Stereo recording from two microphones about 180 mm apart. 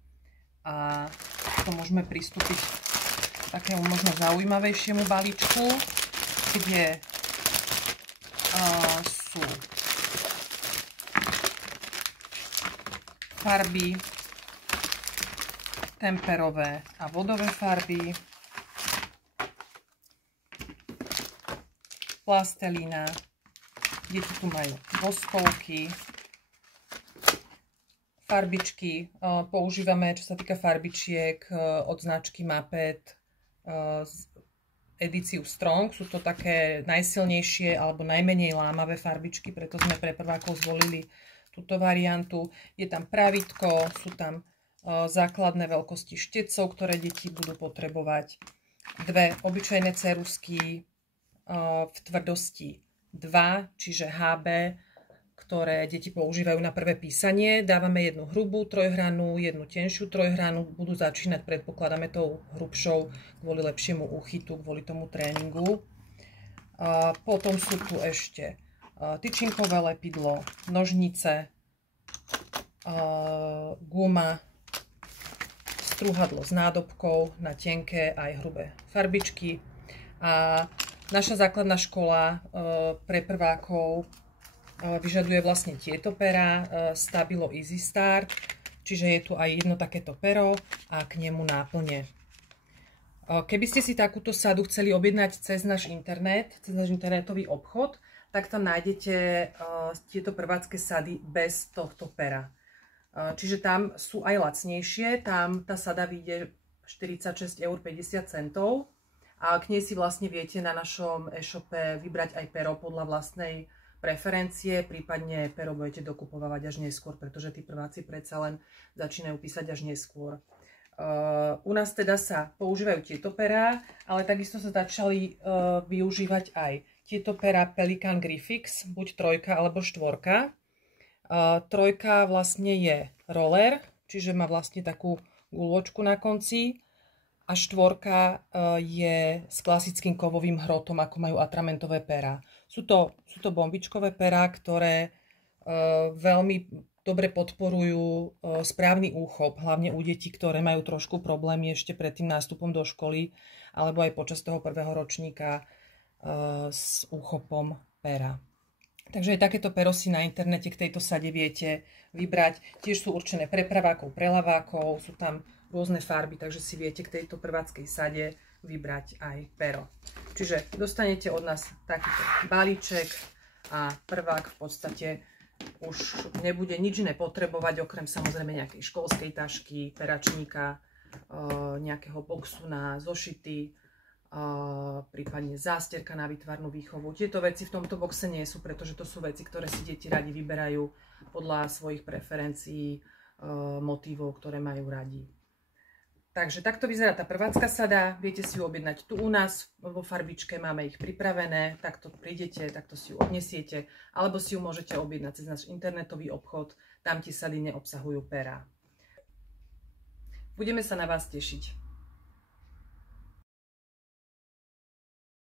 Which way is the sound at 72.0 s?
15° left (ahead or behind).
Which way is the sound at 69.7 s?
65° left (ahead or behind).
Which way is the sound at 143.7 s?
65° left (ahead or behind).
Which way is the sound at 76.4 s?
70° left (ahead or behind).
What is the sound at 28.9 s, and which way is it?
Speech, 60° left (ahead or behind).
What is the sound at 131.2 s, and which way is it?
Speech, 70° left (ahead or behind).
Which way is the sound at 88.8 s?
70° left (ahead or behind).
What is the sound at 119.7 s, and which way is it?
Speech, 15° left (ahead or behind).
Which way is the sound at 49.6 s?
60° left (ahead or behind).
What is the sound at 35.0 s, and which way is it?
Speech, 60° left (ahead or behind).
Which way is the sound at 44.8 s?
65° left (ahead or behind).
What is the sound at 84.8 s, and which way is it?
Speech, 55° left (ahead or behind).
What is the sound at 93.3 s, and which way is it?
Speech, 75° left (ahead or behind).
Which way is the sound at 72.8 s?
70° left (ahead or behind).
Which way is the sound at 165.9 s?
30° left (ahead or behind).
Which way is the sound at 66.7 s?
65° left (ahead or behind).